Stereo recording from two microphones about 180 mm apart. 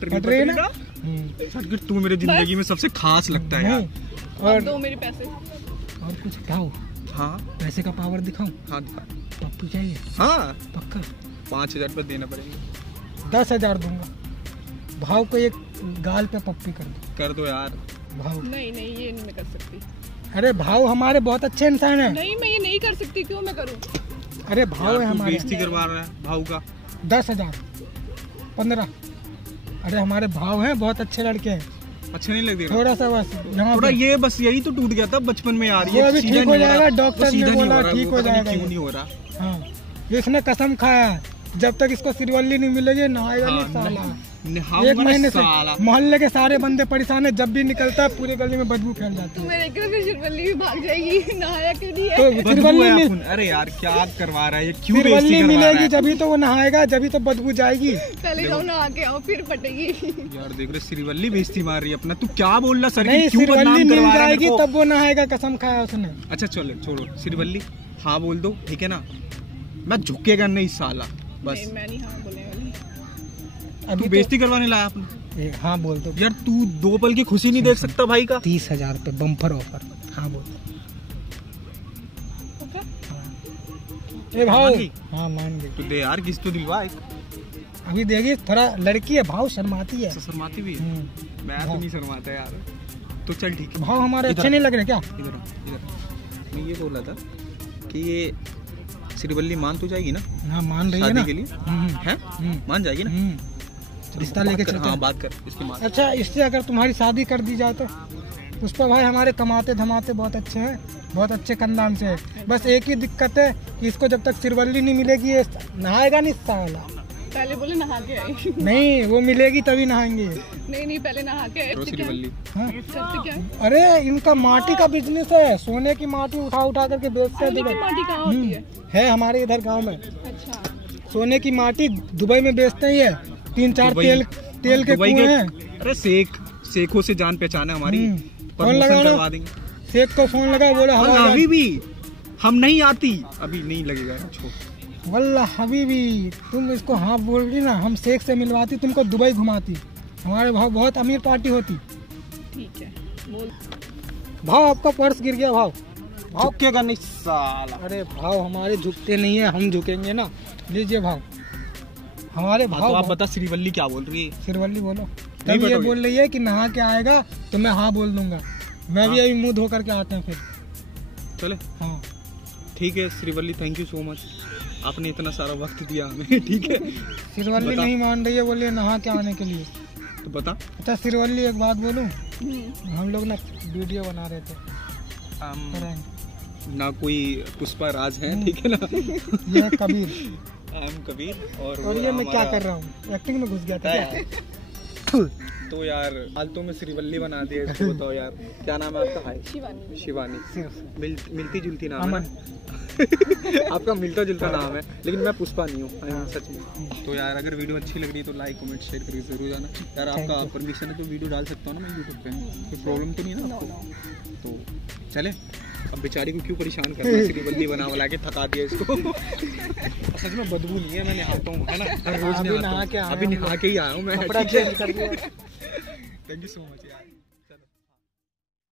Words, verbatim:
Train तू मेरी जिंदगी में सबसे खास लगता है यार। और दो मेरे पैसे और कुछ खाओ। हाँ पैसे का पावर दिखाऊं? हाँ दिखा। पप्पू चाहिए? हाँ पक्का। पाँच हजार रुपये देना पड़ेगा। दस हजार दूंगा। भाव को एक गाल पे पप्पी कर दो। कर दो यार भाव। नहीं नहीं ये नहीं मैं कर सकती। अरे भाव हमारे बहुत अच्छे इंसान हैं। नहीं मैं ये नहीं कर सकती। क्यों मैं करूँ? अरे भाव है हमारे। बेइज्जती करवा रहा है भाव का। दस हजार पंद्रह। अरे हमारे भाव हैं बहुत अच्छे लड़के हैं। अच्छा नहीं लगता? थोड़ा सा बस थोड़ा ये बस यही तो टूट गया था बचपन में यार। ये अभी ठीक हो जाएगा। डॉक्टर ने बोला ठीक हो जाएगा। क्यों नहीं हो रहा? हाँ इसने कसम खाया जब तक इसको सिरवल्ली नहीं मिलेगी नहाएगा नहीं साला। एक महीने से मोहल्ले के सारे बंदे परेशान है। जब भी निकलता है पूरे गली में बदबू फैल जाती है। सिरवल्ली भी भाग जाएगी। नहाया क्यों नहीं है? तो सिरवल्ली अरे यार क्या करवा रहा है ये? क्यों सिरवल्ली मिलेगी जब तो वो नहाएगा जब तो बदबू जाएगी। पहले जाओ नहा के आओ फिर फटेगी। यार देख रहे सिरवल्ली बेइज्जती मार रही है अपना। तू क्या बोल रहा? सर सिरवल्ली मिल जाएगी तब वो नहाएगा। कसम खाया उसने। अच्छा चलो छोड़ो सिरवल्ली हाँ बोल दो ठीक है ना। मैं झुकेगा नहीं साला बस। नहीं, मैं नहीं हाँ बोलने वाली। अभी बेइज्जती तो... करवाने लाया आपने। हाँ बोल दो यार। तू दो पल की खुशी नहीं देख सकता भाई का? तीस हजार रुपये बम्पर ऑफर। हाँ बोल दो। ए भाव हाँ मान गए तो दे यार। किस तो दिलवा एक। अभी देगी थोड़ा लड़की है भाव शर्माती है। शर्माती भी है? मैं तो नहीं शर्माता यार। तो चल ठीक है। भाव हमारे अच्छे नहीं लग रहे क्या? इधर इधर मैं ये बोल रहा था कि ये सिरवल्ली मान तो जाएगी ना? हाँ मान रही है ना। शादी के लिए है मान जाएगी ना? रिश्ता लेके चलते हैं। हाँ बात कर इसकी माँ। अच्छा इससे अगर तुम्हारी शादी कर दी जाए तो? पुष्पा भाई हमारे कमाते धमाते बहुत अच्छे हैं। बहुत अच्छे खानदान से है। बस एक ही दिक्कत है कि इसको जब तक सिरवल्ली नहीं मिलेगी ये नहाएगा नहीं साला। पहले बोले नहा के आए। नहीं वो मिलेगी तभी नहाएंगे। नहीं नहीं पहले नहा के आए। हाँ अरे इनका माटी का बिजनेस है। सोने की माटी उठा उठा करके बेचते हैं। माटी कहाँ होती है? है हमारे इधर गांव में। अच्छा सोने की माटी दुबई में बेचते हैं। ये तीन चार तेल तेल के कुएं हैं। अरे शेख शेखों से जान पहचान है हमारी। फोन लगा शेख को फोन लगा बोला अभी भी हम नहीं आती। अभी नहीं लगेगा वल्ला हबीबी तुम इसको हाँ बोल रही ना। हम शेख से मिलवाती तुमको दुबई घुमाती। हमारे भाव बहुत अमीर पार्टी होती। ठीक है बोल। भाव आपका पर्स गिर गया। भाव झुकेगा नहीं साला। अरे भाव हमारे झुकते नहीं है हम झुकेंगे ना। लीजिए भाव हमारे भाव। तो आप बता सिरवल्ली क्या बोल रही है? सिरवल्ली बोलो। तब ये बोल रही है कि नहा के आएगा तो मैं हाँ बोल दूंगा। मैं भी अभी मुंह धो करके आते हैं फिर। चले हाँ ठीक है सिरवल्ली थैंक यू सो मच। आपने इतना सारा वक्त दिया हमें। ठीक है सिरवल्ली नहीं मान रही है बोलिए नहा के आने के लिए। तो बता। अच्छा सिरवल्ली एक बात बोलूं? हम लोग ना वीडियो बना रहे थे ना। कोई पुष्पा राज है ठीक है ना। ये कबीर आई एम कबीर और, और ये मैं क्या कर रहा हूँ? एक्टिंग में घुस गया था क्या? तो यार फालतू में सिरवल्ली बना दिया इसको। बताओ यार क्या नाम है आपका? हाय शिवानी। शिवानी मिल, मिलती जुलती नाम है। आपका मिलता जुलता नाम है लेकिन मैं पुष्पा नहीं हूँ सच में। तो यार अगर वीडियो अच्छी लग रही है तो लाइक कमेंट शेयर करके जरूर जाना यार। आपका परमिशन है तो वीडियो डाल सकता हूँ ना मैं यूट्यूब पे। कोई प्रॉब्लम तो नहीं है ना आपको? तो चले अब बेचारी को क्यों परेशान करना है? सिरवल्ली बना वाला के थका दिया इसको। सच में बदबू नहीं है। मैं नहाता हूँ है ना हर रोज नहा के। अभी नहा के ही आया हूँ मैं। थैंक यू सो मच यार।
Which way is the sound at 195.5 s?
85° right.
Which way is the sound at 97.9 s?
80° right.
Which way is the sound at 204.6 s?
15° right (ahead or behind).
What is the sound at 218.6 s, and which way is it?
Speech, 40° right (ahead or behind).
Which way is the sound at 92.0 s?
50° right (ahead or behind).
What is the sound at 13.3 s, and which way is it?
Speech, 60° right (ahead or behind).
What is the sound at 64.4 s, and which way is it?
Speech, 30° right (ahead or behind).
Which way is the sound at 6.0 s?
65° right (ahead or behind).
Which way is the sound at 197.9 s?
25° right (ahead or behind).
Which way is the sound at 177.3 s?
55° right (ahead or behind).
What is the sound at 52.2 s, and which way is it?
Speech, 55° right (ahead or behind).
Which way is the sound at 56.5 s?
50° right (ahead or behind).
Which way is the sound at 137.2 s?
50° right (ahead or behind).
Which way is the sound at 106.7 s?
65° right (ahead or behind).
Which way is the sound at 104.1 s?
85° right.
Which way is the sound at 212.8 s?
60° right (ahead or behind).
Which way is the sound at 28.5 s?
50° right (ahead or behind).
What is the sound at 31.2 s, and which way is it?
Speech, 45° right (ahead or behind).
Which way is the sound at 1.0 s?
70° right (ahead or behind).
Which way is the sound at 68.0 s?
55° right (ahead or behind).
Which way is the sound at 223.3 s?
55° right (ahead or behind).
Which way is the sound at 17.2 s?
40° right (ahead or behind).